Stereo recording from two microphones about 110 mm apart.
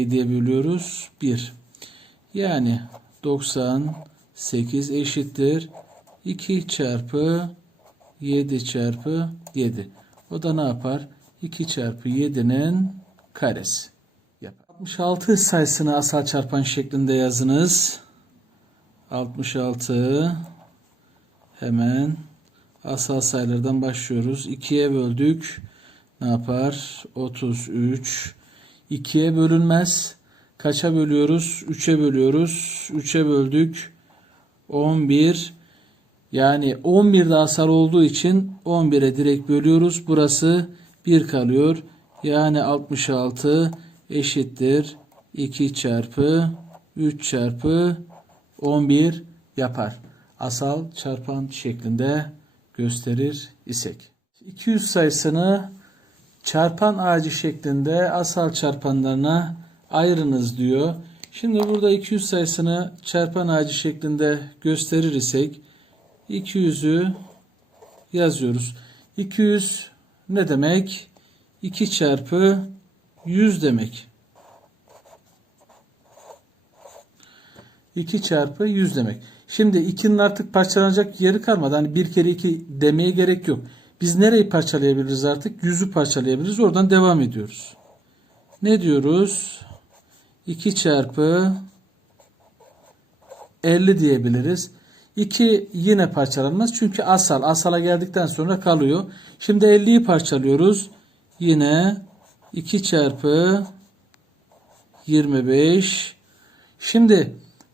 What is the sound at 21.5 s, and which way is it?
Speech, 70° right (ahead or behind).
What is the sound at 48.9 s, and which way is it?
A man's voice, 40° right (ahead or behind).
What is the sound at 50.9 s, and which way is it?
Speech, 65° right (ahead or behind).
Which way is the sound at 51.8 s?
40° right (ahead or behind).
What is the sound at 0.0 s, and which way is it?
Speech, 60° right (ahead or behind).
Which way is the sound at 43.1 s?
55° right (ahead or behind).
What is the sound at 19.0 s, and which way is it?
Speech, 70° right (ahead or behind).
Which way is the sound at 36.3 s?
40° right (ahead or behind).